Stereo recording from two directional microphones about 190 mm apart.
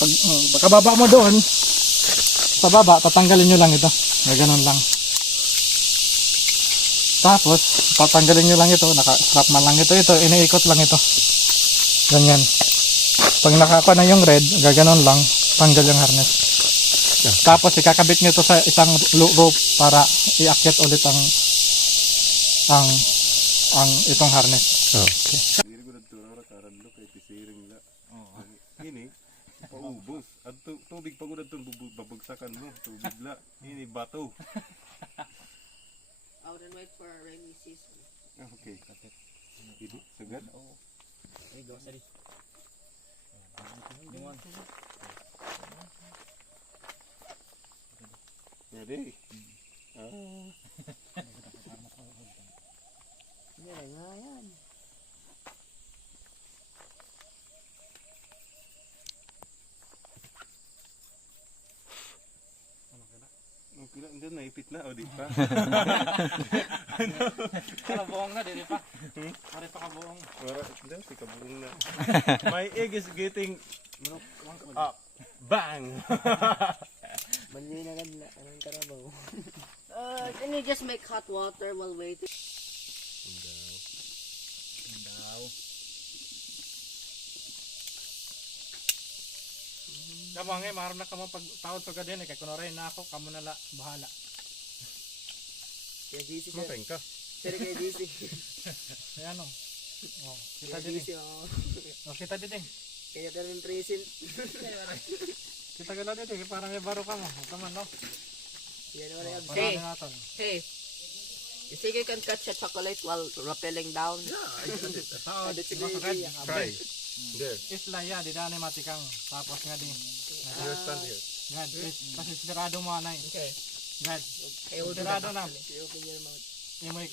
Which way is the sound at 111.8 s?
55° right (ahead or behind).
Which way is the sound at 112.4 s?
25° right (ahead or behind).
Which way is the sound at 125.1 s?
Centre (ahead or behind).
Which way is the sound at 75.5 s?
5° right (ahead or behind).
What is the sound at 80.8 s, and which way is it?
Speech, 40° left (ahead or behind).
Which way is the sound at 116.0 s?
5° left (ahead or behind).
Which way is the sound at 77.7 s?
10° left (ahead or behind).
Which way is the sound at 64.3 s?
Centre (ahead or behind).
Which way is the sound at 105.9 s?
5° right (ahead or behind).